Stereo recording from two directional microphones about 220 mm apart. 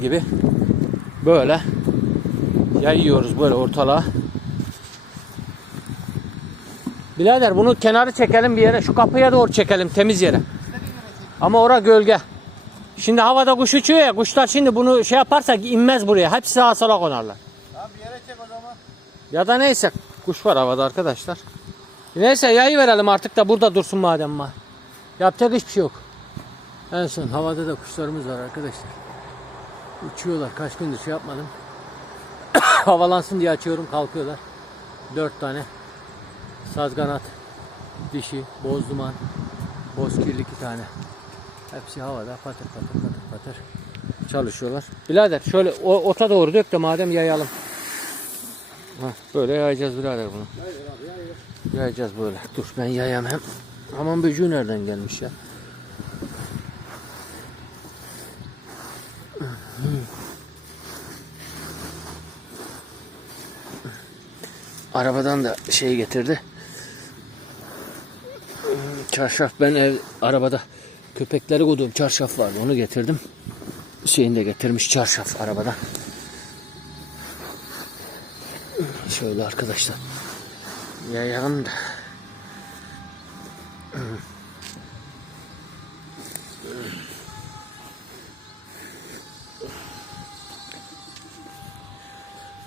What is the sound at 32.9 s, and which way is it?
Speech, 20° left (ahead or behind).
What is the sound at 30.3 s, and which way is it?
Speech, 15° left (ahead or behind).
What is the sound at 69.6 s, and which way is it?
Speech, 25° left (ahead or behind).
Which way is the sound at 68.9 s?
20° left (ahead or behind).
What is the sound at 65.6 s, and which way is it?
Speech, 15° left (ahead or behind).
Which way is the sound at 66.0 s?
5° right (ahead or behind).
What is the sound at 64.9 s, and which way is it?
Speech, centre (ahead or behind).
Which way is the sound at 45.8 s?
10° right (ahead or behind).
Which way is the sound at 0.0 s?
10° right (ahead or behind).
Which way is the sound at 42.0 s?
10° left (ahead or behind).